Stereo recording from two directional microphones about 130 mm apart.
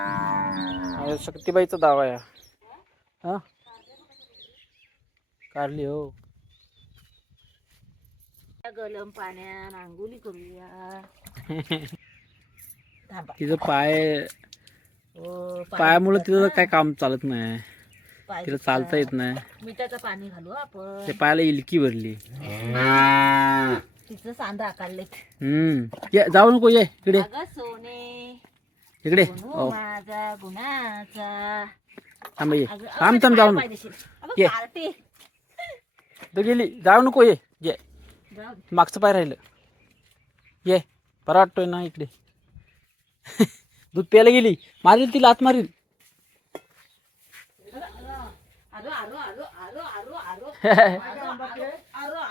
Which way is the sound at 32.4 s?
20° right (ahead or behind).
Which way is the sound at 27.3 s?
10° right (ahead or behind).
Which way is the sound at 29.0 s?
25° right (ahead or behind).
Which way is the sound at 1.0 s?
5° right (ahead or behind).